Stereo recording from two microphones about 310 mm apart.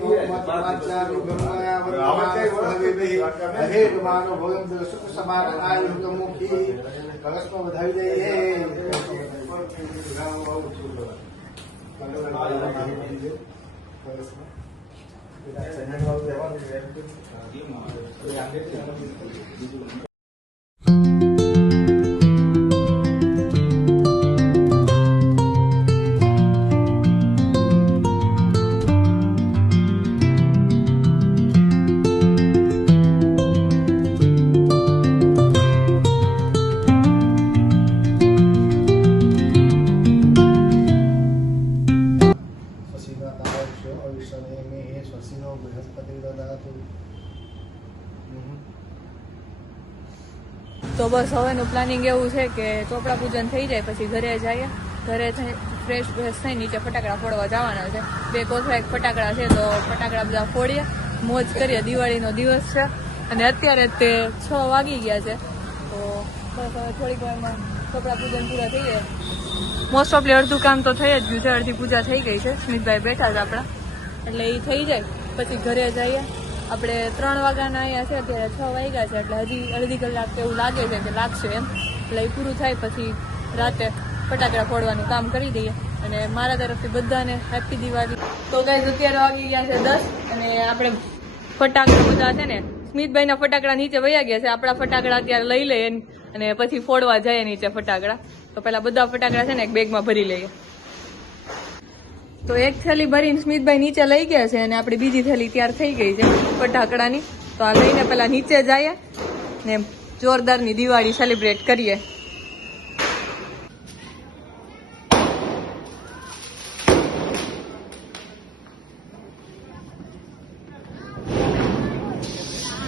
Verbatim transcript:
તો બસ હવેનું પ્લાનિંગ એવું છે કે ચોપડા પૂજન થઈ જાય પછી ઘરે જઈએ, ઘરે ફ્રેશ ફ્રેશ થઈ નીચે ફટાકડા ફોડવા જવાના છે. બે કોથળા એક ફટાકડા છે તો ફટાકડા બધા ફોડીએ, મોજ કરીએ. દિવાળીનો દિવસ છે અને અત્યારે તે છ વાગી ગયા છે તો બસ હવે થોડીક વારમાં ચોપડા પૂજન પૂરા થઈ જાય. મોસ્ટ ઓફલી અડધું કામ તો થઈ જ ગયું છે, અડધી પૂજા થઈ ગઈ છે. સ્મિતભાઈ બેઠા છે આપણા, એટલે એ થઈ જાય પછી ઘરે જઈએ. આપણે ત્રણ વાગ્યાના અહીંયા છે, અત્યારે છ વાગ્યા છે એટલે હજી અડધી કલાક એવું લાગે છે કે લાગશે એમ. એટલે એ પૂરું થાય પછી રાતે ફટાકડા ફોડવાનું કામ કરી દઈએ. અને મારા તરફથી બધાને હેપી દિવાળી. તો ગાઈઝ અત્યારે વાગી ગયા છે દસ અને આપણે ફટાકડા બધા છે ને સ્મિતભાઈના ફટાકડા નીચે વયા ગયા છે. આપણા ફટાકડા અત્યારે લઈ લઈએ અને પછી ફોડવા જાય નીચે ફટાકડા. તો પેલા બધા ફટાકડા છે ને એક બેગમાં ભરી લઈએ. તો એક થેલી ભરીને સ્મિતભાઈ નીચે લઈ ગયા છે અને આપણી બીજી થેલી તૈયાર થઈ ગઈ છે ફટાકડાની. તો આ લઈને પેલા નીચે જઈએ ને જોરદારની દિવાળી સેલિબ્રેટ કરીએ.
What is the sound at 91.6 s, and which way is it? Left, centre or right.
Speech, centre.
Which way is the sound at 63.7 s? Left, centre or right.
Left.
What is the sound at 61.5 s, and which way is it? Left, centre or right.
Speech, centre.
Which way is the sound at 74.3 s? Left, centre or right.
Centre.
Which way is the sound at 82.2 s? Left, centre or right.
Centre.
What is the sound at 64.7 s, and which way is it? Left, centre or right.
Speech, centre.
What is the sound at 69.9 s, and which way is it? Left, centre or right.
Speech, centre.